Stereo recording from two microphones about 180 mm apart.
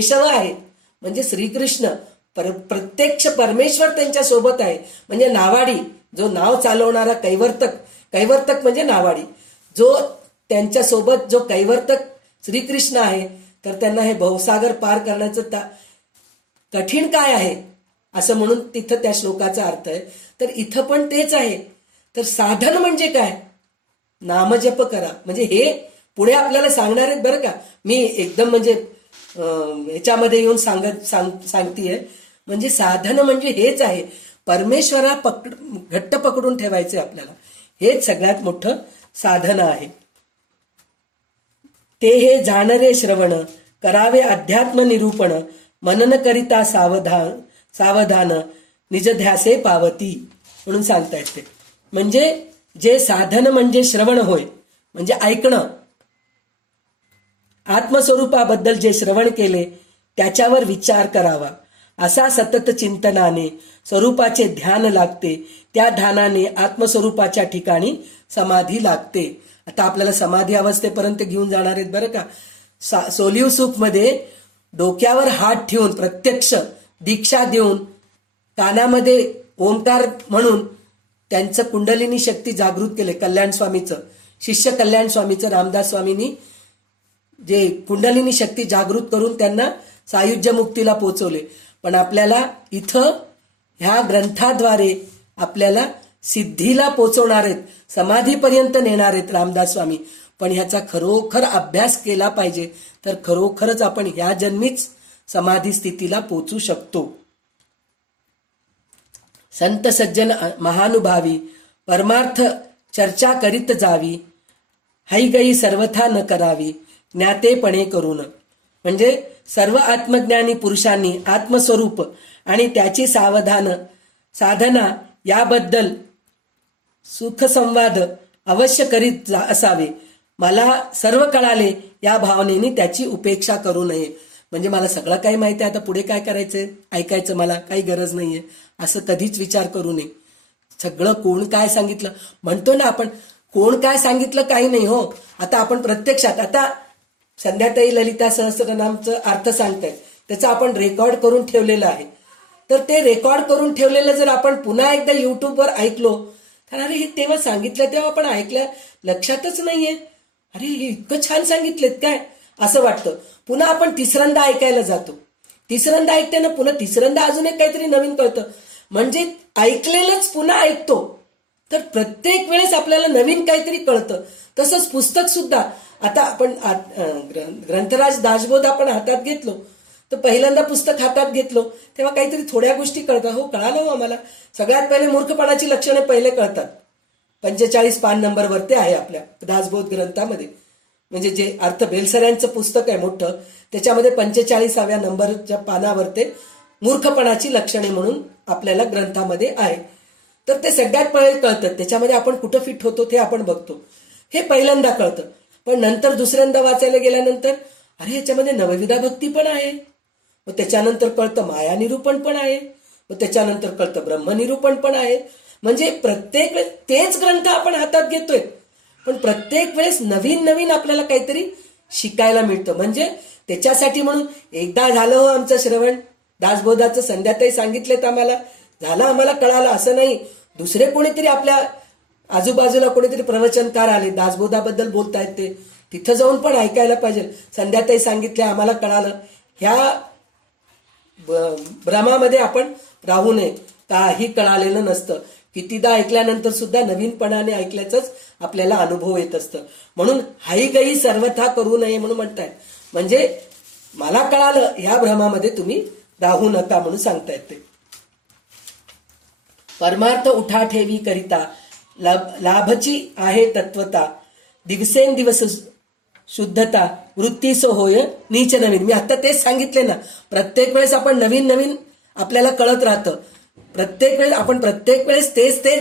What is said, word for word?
केशव आहेत म्हणजे श्रीकृष्ण, पर प्रत्यक्ष परमेश्वर त्यांच्या सोबत आहे. म्हणजे नावाडी जो नाव चालवणारा कैवर्तक, कैवर्तक म्हणजे नावाडी, जो त्यांच्या सोबत जो कैवर्तक श्रीकृष्ण आहे, तर त्यांना हे भवसागर पार करण्याचं कठीण काय आहे असं म्हणून तिथं त्या श्लोकाचा अर्थ आहे. तर इथं पण तेच आहे. तर साधन म्हणजे काय? नामजप करा. म्हणजे हे पुढे आपल्याला सांगणार आहेत बरं का. मी एकदम म्हणजे ह्याच्यामध्ये येऊन सांगत सांग सांगतीये म्हणजे साधन म्हणजे हेच आहे. परमेश्वरा पकड घट्ट पकडून ठेवायचे आपल्याला, हेच सगळ्यात मोठं साधन आहे. ते हे जाणरे श्रवण करावे अध्यात्म निरूपण, मनन करिता सावधान सावधान निज ध्यासे पावती म्हणून सांगता येते. म्हणजे जे साधन म्हणजे श्रवण होय, म्हणजे ऐकणं. आत्मस्वरूपाबद्दल जे श्रवण केले त्याच्यावर विचार करावा. असा सतत चिंतनाने स्वरूपाचे ध्यान लागते. त्या ध्यानाने आत्मस्वरूपाच्या ठिकाणी समाधी लागते. आता आपल्याला समाधी अवस्थेपर्यंत घेऊन जाणार आहेत बरं का. सोलिव सुख मध्ये डोक्यावर हात ठेवून प्रत्यक्ष दीक्षा देऊन कानामध्ये ओंकार म्हणून त्यांचं कुंडलिनी शक्ती जागृत केले. कल्याण स्वामीचं शिष्य कल्याण स्वामीचं रामदास स्वामींनी जे कुंडलिनी शक्ती जागृत करून त्यांना सायुज्य मुक्तीला पोहोचवले. पण आपल्याला इथं ह्या ग्रंथाद्वारे आपल्याला सिद्धीला पोचवणार आहेत, समाधीपर्यंत नेणार आहेत रामदास स्वामी. पण ह्याचा खरोखर अभ्यास केला पाहिजे, तर खरोखरच आपण ह्या जन्मीच समाधी स्थितीला पोचू शकतो. संत सज्जन महानुभावी परमार्थ चर्चा करीत जावी, हैगई सर्वथा न करावी ज्ञातेपणे करून. म्हणजे सर्व आत्मज्ञानी पुरुषांनी आत्मस्वरूप आणि त्याची सावधान साधना याबद्दल सुखसंवाद अवश्य करीत असावे. मला सर्व कळाले या भावनेने त्याची उपेक्षा करू नये. म्हणजे मला सगळं काही माहिती आहे, आता पुढे काय करायचंय, ऐकायचं मला काही गरज नाहीये असं कधीच विचार करू नये. सगळं कोण काय सांगितलं म्हणतो ना आपण, कोण काय सांगितलं काही नाही हो. आता आपण प्रत्यक्षात आता संध्याताई ललिता सहस्त्रनामचं अर्थ सांगतायत, त्याचं आपण रेकॉर्ड करून ठेवलेलं आहे. तर ते रेकॉर्ड करून ठेवलेलं जर आपण पुन्हा एकदा युट्यूबवर ऐकलो तर अरे हे तेव्हा सांगितलं तेव्हा आपण ऐकलं लक्षातच नाहीये, अरे हे इतकं छान सांगितलेत काय असं वाटतं. पुन्हा आपण तिसऱ्यांदा ऐकायला जातो, तिसऱ्यांदा ऐकते ना पुन्हा तिसऱ्यांदा अजून एक काहीतरी नवीन कळतं. म्हणजे ऐकलेलंच पुन्हा ऐकतो, तर प्रत्येक वेळेस आपल्याला नवीन काहीतरी कळतं. तसंच पुस्तक सुद्धा आता आपण ग्रंथराज दासबोध आपण हातात घेतलो तर पहिल्यांदा पुस्तक हातात घेतलो तेव्हा काहीतरी थोड्या गोष्टी कळतात. हो कळालं हो आम्हाला. सगळ्यात पहिले मूर्खपणाची लक्षणे पहिले कळतात. पंचेचाळीस पान नंबरवरती आहे आपल्या दासबोध ग्रंथामध्ये. म्हणजे जे अर्थ बेलसऱ्यांचं पुस्तक आहे मोठं, त्याच्यामध्ये पंचेचाळीसाव्या नंबरच्या पानावरती मूर्खपणाची लक्षणे म्हणून आपल्याला ग्रंथामध्ये आहे. तर ते सगळ्यात पहिले कळतं, त्याच्यामध्ये आपण कुठं फिट होतो ते आपण बघतो. हे पहिल्यांदा कळतं. पण नंतर दुसऱ्यांदा वाचायला गेल्यानंतर अरे ह्याच्यामध्ये नवविधा भक्ती पण आहे, मग त्याच्यानंतर कळतं माया निरूपण पण आहे, मग त्याच्यानंतर कळतं ब्रह्मनिरूपण पण आहे. म्हणजे प्रत्येक वेळेस तेच ग्रंथ आपण हातात घेतोय, पण प्रत्येक वेळेस नवीन नवीन आपल्याला काहीतरी शिकायला मिळतं. म्हणजे त्याच्यासाठी म्हणून एकदा झालं हो आमचं श्रवण दासबोधाचं, संध्याताई सांगितलेत आम्हाला, झालं आम्हाला कळालं असं नाही. दुसरे कोणीतरी आपल्या आजूबाजूला कोणीतरी प्रवचनकार आले दासबोधाबद्दल बोलतायत, ते तिथं जाऊन पण ऐकायला पाहिजे. संध्याताई सांगितले आम्हाला कळालं, ह्या भ्रमामध्ये आपण राहू नये. काही कळालेलं नसतं. कितीदा ऐकल्यानंतर सुद्धा नवीनपणाने ऐकल्याचंच आपल्याला अनुभव येत असतं. म्हणून हाईगई सर्वथा करू नये म्हणून म्हणतायत. म्हणजे मला कळालं ह्या भ्रमामध्ये तुम्ही राहू नका म्हणून सांगतायत ते. परमार्थ उठा ठेवी करिता लाभची आहे तत्वता, दिवसेंदिवस शुद्धता वृत्तीस होय नीच नवीन. मी आता तेच सांगितले ना, प्रत्येक वेळेस आपण नवीन नवीन आपल्याला कळत राहतं. प्रत्येक वेळेस आपण प्रत्येक वेळेस तेच तेच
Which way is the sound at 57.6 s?
40° left (ahead or behind).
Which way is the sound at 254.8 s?
45° left (ahead or behind).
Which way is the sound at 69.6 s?
45° left (ahead or behind).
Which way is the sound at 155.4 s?
45° left (ahead or behind).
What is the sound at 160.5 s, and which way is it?
Speech, 45° left (ahead or behind).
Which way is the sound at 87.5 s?
40° left (ahead or behind).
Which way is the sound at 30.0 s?
45° left (ahead or behind).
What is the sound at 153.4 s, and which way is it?
Speech, 45° left (ahead or behind).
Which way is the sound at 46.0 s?
40° left (ahead or behind).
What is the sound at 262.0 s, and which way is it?
Speech, 45° left (ahead or behind).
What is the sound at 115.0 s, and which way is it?
Speech, 40° left (ahead or behind).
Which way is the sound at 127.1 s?
40° left (ahead or behind).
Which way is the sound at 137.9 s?
45° left (ahead or behind).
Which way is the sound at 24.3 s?
45° left (ahead or behind).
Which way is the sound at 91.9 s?
40° left (ahead or behind).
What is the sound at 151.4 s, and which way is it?
Speech, 50° left (ahead or behind).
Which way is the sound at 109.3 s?
40° left (ahead or behind).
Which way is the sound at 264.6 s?
40° left (ahead or behind).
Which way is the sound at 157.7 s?
45° left (ahead or behind).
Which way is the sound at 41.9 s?
40° left (ahead or behind).